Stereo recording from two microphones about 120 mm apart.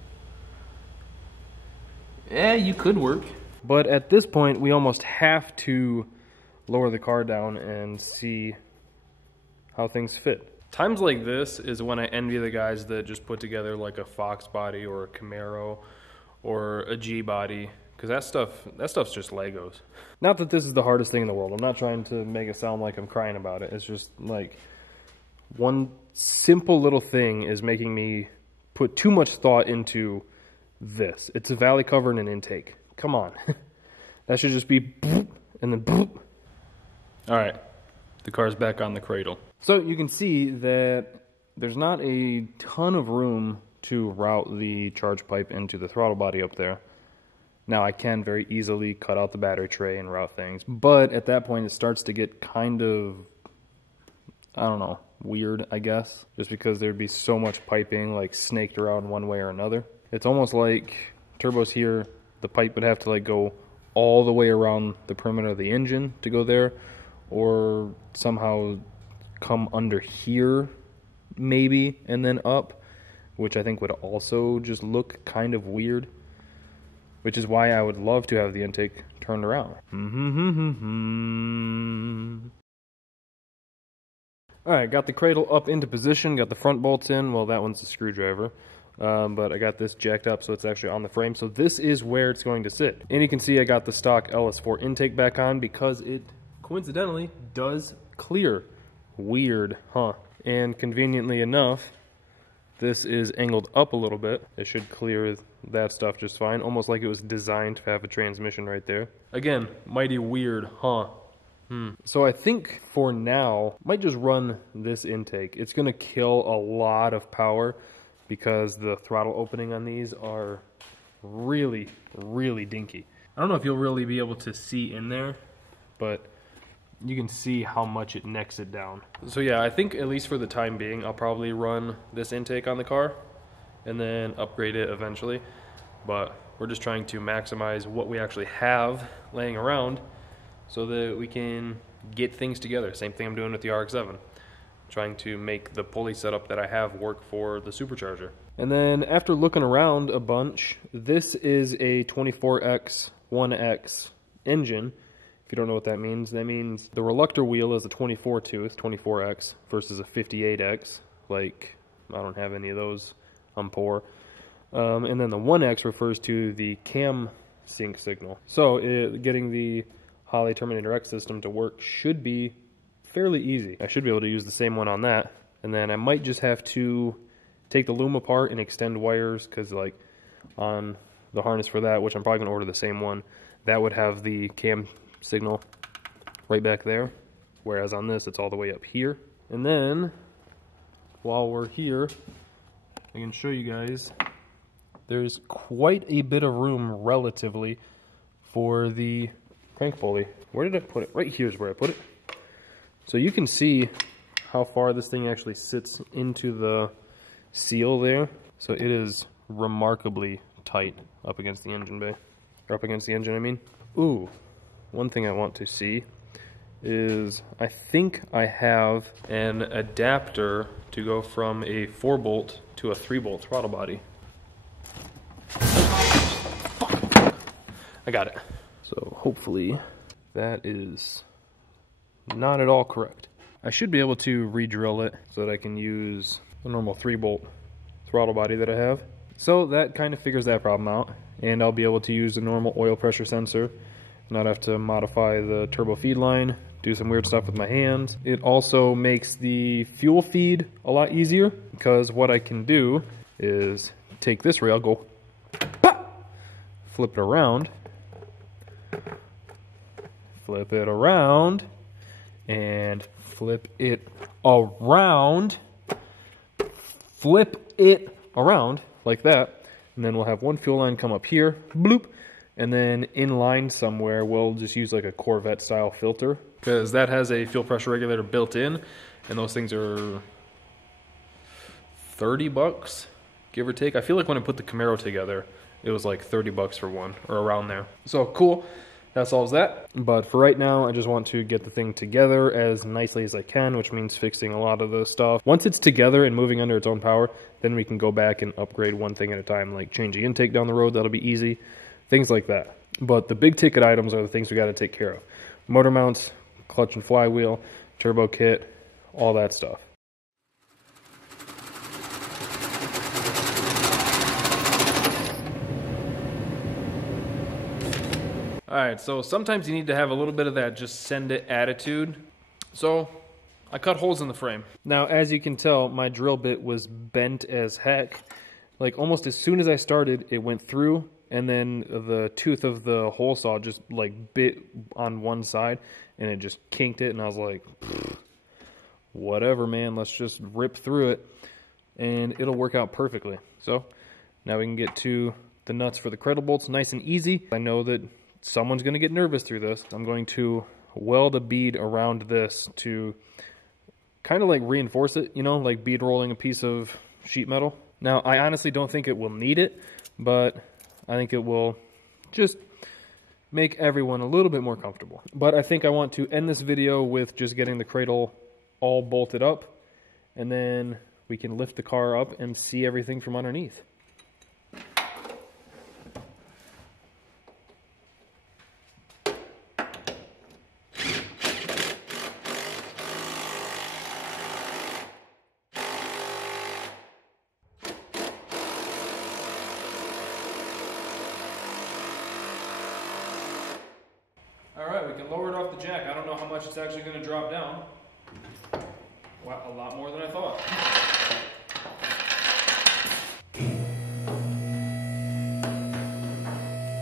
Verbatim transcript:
Yeah, you could work. But at this point, we almost have to lower the car down and see how things fit. Times like this is when I envy the guys that just put together like a Fox body or a Camaro or a G body, because that stuff, that stuff's just Legos. Not that this is the hardest thing in the world. I'm not trying to make it sound like I'm crying about it. It's just like one simple little thing is making me put too much thought into this. It's a valley cover and an intake. Come on. That should just be boop and then boop. All right, the car's back on the cradle. So you can see that there's not a ton of room to route the charge pipe into the throttle body up there. Now I can very easily cut out the battery tray and route things, but at that point it starts to get kind of, I don't know, weird, I guess, just because there'd be so much piping like snaked around one way or another. It's almost like turbos here, the pipe would have to like go all the way around the perimeter of the engine to go there, or somehow come under here maybe and then up, which I think would also just look kind of weird, which is why I would love to have the intake turned around. Alright, got the cradle up into position, got the front bolts in. Well, that one's a screwdriver. Um, but I got this jacked up so it's actually on the frame. So this is where it's going to sit. And you can see I got the stock L S four intake back on because it coincidentally does clear. Weird, huh? And conveniently enough, this is angled up a little bit. It should clear that stuff just fine. Almost like it was designed to have a transmission right there. Again, mighty weird, huh? Hmm. So I think for now, might just run this intake. It's gonna kill a lot of power because the throttle opening on these are really, really dinky. I don't know if you'll really be able to see in there, but you can see how much it necks it down. So yeah, I think at least for the time being, I'll probably run this intake on the car and then upgrade it eventually. But we're just trying to maximize what we actually have laying around so that we can get things together. Same thing I'm doing with the R X seven. Trying to make the pulley setup that I have work for the supercharger. And then after looking around a bunch, this is a twenty-four X one X engine. If you don't know what that means, that means the reluctor wheel is a twenty-four tooth, twenty-four X, versus a fifty-eight X. Like, I don't have any of those, I'm poor. Um, and then the one X refers to the cam sync signal. So it, getting the Holley Terminator X system to work should be fairly easy. I should be able to use the same one on that. And then I might just have to take the loom apart and extend wires, because like on the harness for that, which I'm probably going to order the same one, that would have the cam signal right back there, whereas on this it's all the way up here. And then while we're here, I can show you guys there's quite a bit of room relatively for the crank pulley. Where did I put it? Right here's where I put it. So you can see how far this thing actually sits into the seal there, so it is remarkably tight up against the engine bay, or up against the engine, I mean. Ooh, one thing I want to see is I think I have an adapter to go from a four bolt to a three bolt throttle body. I got it. So hopefully that is not at all correct. I should be able to re-drill it so that I can use the normal three bolt throttle body that I have. So that kind of figures that problem out, and I'll be able to use the normal oil pressure sensor, not have to modify the turbo feed line, do some weird stuff with my hands. It also makes the fuel feed a lot easier, because what I can do is take this rail, go pop, flip it around, flip it around, and flip it around, flip it around like that, and then we'll have one fuel line come up here, bloop, and then in line somewhere we'll just use like a Corvette style filter, because that has a fuel pressure regulator built in, and those things are thirty bucks, give or take. I feel like when I put the Camaro together, it was like thirty bucks for one, or around there. So cool, that solves that. But for right now, I just want to get the thing together as nicely as I can, which means fixing a lot of the stuff. Once it's together and moving under its own power, then we can go back and upgrade one thing at a time, like changing intake down the road, that'll be easy, things like that. But the big ticket items are the things we gotta take care of. Motor mounts, clutch and flywheel, turbo kit, all that stuff. Alright, so sometimes you need to have a little bit of that just send it attitude. So I cut holes in the frame. Now, as you can tell, my drill bit was bent as heck. Like almost as soon as I started, it went through, and then the tooth of the hole saw just like bit on one side, and it just kinked it, and I was like, whatever, man, let's just rip through it, and it'll work out perfectly. So now we can get to the nuts for the cradle bolts, nice and easy. I know that someone's going to get nervous through this. I'm going to weld a bead around this to kind of like reinforce it, you know, like bead rolling a piece of sheet metal. Now, I honestly don't think it will need it, but I think it will just make everyone a little bit more comfortable. But I think I want to end this video with just getting the cradle all bolted up, and then we can lift the car up and see everything from underneath. Alright, we can lower it off the jack. I don't know how much it's actually going to drop down. Wow, a lot more than I thought.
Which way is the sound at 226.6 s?
15° left (ahead or behind).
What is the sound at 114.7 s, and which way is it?
Speech, 30° left (ahead or behind).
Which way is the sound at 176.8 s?
35° left (ahead or behind).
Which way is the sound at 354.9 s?
25° left (ahead or behind).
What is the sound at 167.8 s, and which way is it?
Speech, 20° left (ahead or behind).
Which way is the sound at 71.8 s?
15° left (ahead or behind).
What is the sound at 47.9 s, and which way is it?
Speech, 20° left (ahead or behind).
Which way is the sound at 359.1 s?
20° left (ahead or behind).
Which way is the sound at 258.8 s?
15° right (ahead or behind).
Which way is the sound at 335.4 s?
20° left (ahead or behind).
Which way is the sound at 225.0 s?
15° left (ahead or behind).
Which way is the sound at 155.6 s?
25° left (ahead or behind).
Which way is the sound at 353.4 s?
15° left (ahead or behind).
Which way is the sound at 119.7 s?
25° left (ahead or behind).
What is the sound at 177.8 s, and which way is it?
Speech, 15° left (ahead or behind).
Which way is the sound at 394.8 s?
15° right (ahead or behind).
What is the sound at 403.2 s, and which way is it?
Music, 15° left (ahead or behind).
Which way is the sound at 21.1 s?
30° left (ahead or behind).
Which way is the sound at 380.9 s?
5° left (ahead or behind).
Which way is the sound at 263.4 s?
20° left (ahead or behind).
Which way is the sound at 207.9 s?
20° left (ahead or behind).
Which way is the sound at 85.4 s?
15° left (ahead or behind).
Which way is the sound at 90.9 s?
25° left (ahead or behind).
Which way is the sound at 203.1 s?
20° left (ahead or behind).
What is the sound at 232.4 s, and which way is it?
Speech, 30° left (ahead or behind).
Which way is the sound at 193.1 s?
20° left (ahead or behind).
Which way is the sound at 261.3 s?
15° left (ahead or behind).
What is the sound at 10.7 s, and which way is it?
Speech, 5° left (ahead or behind).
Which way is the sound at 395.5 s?
10° right (ahead or behind).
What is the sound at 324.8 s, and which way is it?
Speech, 20° left (ahead or behind).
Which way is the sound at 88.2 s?
30° left (ahead or behind).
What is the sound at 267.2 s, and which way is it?
Speech, 15° left (ahead or behind).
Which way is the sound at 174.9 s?
15° left (ahead or behind).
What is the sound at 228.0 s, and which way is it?
Speech, 10° left (ahead or behind).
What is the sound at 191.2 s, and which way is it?
Speech, 25° left (ahead or behind).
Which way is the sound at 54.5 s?
20° left (ahead or behind).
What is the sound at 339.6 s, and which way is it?
Speech, 20° left (ahead or behind).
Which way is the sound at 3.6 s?
20° left (ahead or behind).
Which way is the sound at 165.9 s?
45° left (ahead or behind).